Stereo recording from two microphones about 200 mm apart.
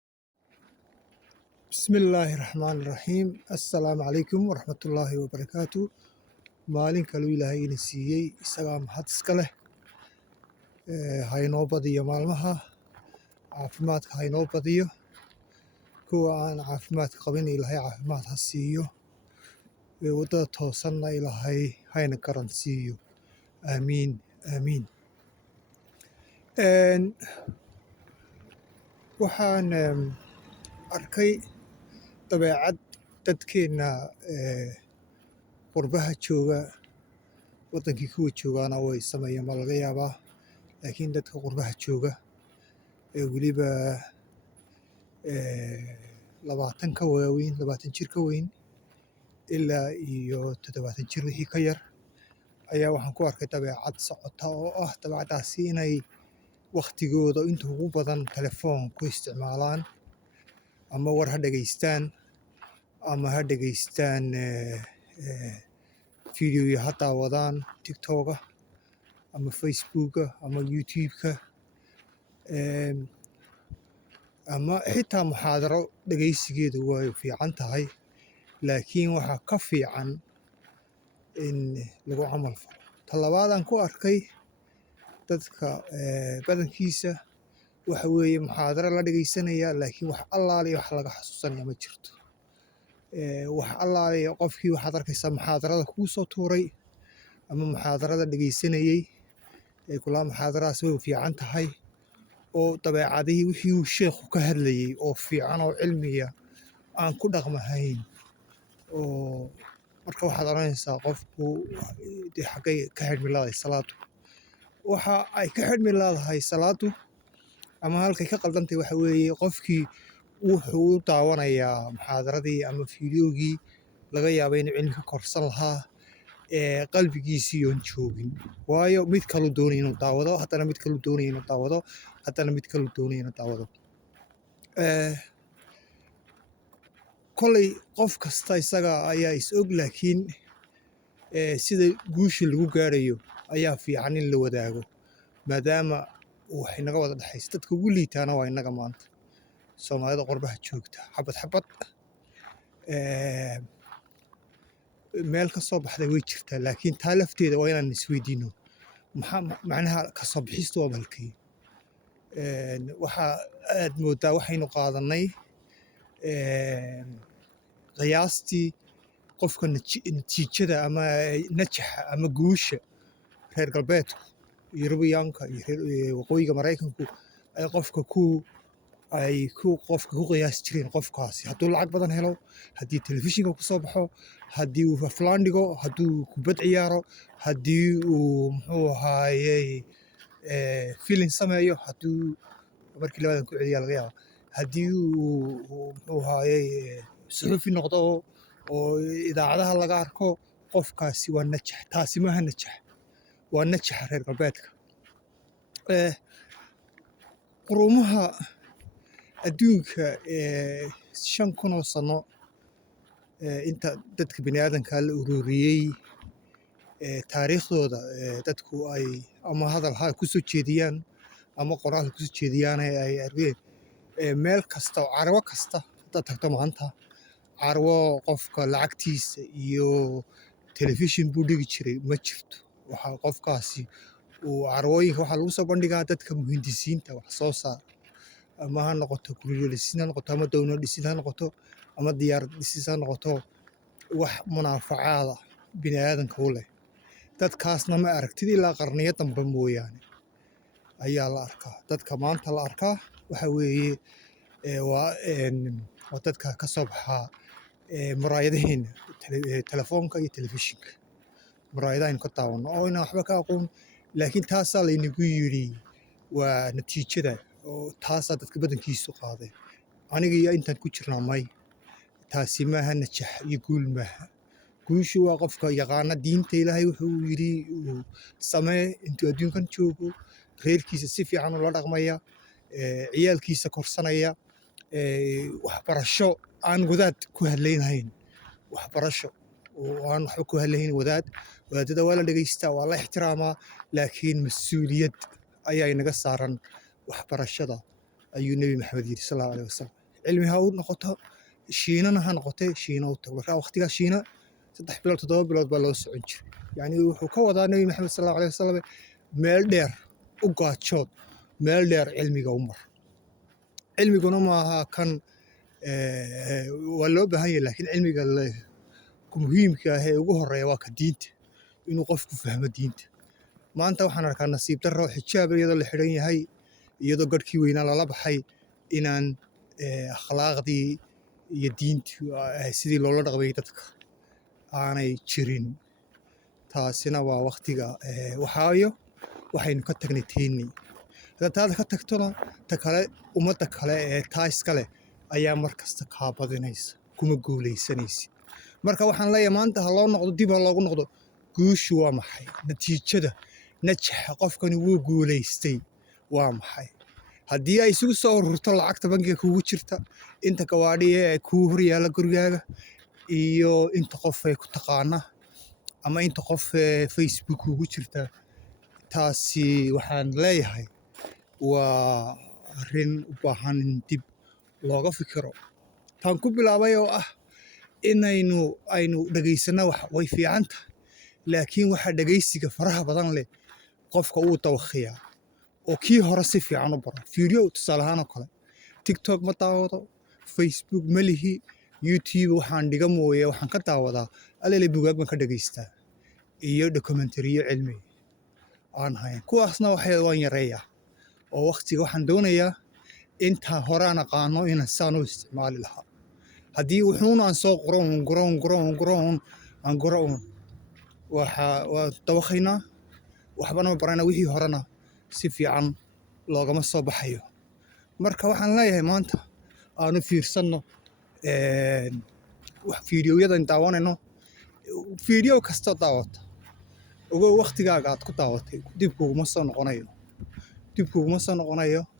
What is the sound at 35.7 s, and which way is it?
Speech, 50° left (ahead or behind).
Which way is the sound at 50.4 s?
65° left (ahead or behind).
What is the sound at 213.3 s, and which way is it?
Speech, 60° left (ahead or behind).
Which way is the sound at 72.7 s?
55° left (ahead or behind).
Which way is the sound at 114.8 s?
50° left (ahead or behind).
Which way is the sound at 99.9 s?
70° left (ahead or behind).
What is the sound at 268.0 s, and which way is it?
Speech, 60° left (ahead or behind).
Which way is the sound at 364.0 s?
65° left (ahead or behind).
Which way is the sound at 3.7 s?
60° left (ahead or behind).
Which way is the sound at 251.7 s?
45° left (ahead or behind).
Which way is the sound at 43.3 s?
55° left (ahead or behind).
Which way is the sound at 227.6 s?
60° left (ahead or behind).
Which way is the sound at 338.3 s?
55° left (ahead or behind).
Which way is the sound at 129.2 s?
50° left (ahead or behind).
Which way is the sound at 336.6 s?
60° left (ahead or behind).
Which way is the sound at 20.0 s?
40° left (ahead or behind).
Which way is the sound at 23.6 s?
50° left (ahead or behind).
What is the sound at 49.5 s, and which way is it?
Speech, 50° left (ahead or behind).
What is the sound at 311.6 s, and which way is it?
A man's voice, 50° left (ahead or behind).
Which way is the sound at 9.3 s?
55° left (ahead or behind).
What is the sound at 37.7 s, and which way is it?
Speech, 50° left (ahead or behind).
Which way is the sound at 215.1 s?
65° left (ahead or behind).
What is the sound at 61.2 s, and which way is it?
Speech, 65° left (ahead or behind).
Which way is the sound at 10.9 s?
60° left (ahead or behind).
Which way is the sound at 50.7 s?
45° left (ahead or behind).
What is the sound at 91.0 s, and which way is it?
Speech, 65° left (ahead or behind).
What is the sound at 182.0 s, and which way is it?
Speech, 50° left (ahead or behind).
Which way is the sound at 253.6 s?
50° left (ahead or behind).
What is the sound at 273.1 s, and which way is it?
A man's voice, 60° left (ahead or behind).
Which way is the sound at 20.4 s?
60° left (ahead or behind).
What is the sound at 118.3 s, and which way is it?
Speech, 65° left (ahead or behind).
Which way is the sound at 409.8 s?
65° left (ahead or behind).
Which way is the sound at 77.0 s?
65° left (ahead or behind).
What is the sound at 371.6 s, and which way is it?
Speech, 60° left (ahead or behind).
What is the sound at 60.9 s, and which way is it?
Speech, 45° left (ahead or behind).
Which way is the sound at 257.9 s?
50° left (ahead or behind).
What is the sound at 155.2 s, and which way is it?
Speech, 55° left (ahead or behind).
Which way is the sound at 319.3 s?
55° left (ahead or behind).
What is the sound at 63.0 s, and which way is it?
Speech, 60° left (ahead or behind).